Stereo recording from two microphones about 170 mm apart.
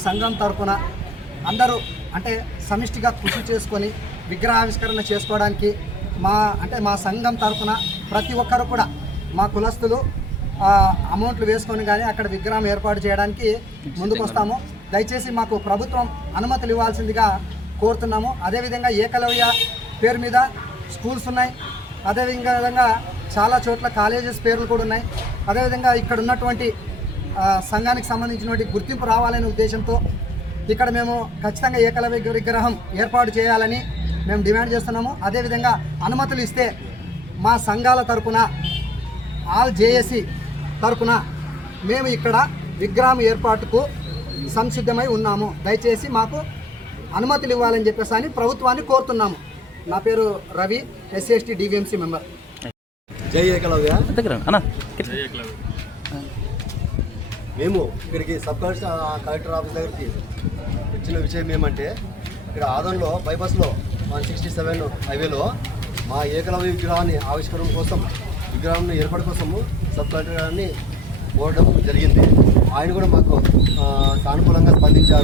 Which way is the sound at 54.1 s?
10° left (ahead or behind).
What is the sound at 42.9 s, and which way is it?
Speech, 20° right (ahead or behind).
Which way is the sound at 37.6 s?
25° right (ahead or behind).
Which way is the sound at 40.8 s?
20° right (ahead or behind).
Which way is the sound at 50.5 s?
30° right (ahead or behind).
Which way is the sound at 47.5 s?
20° right (ahead or behind).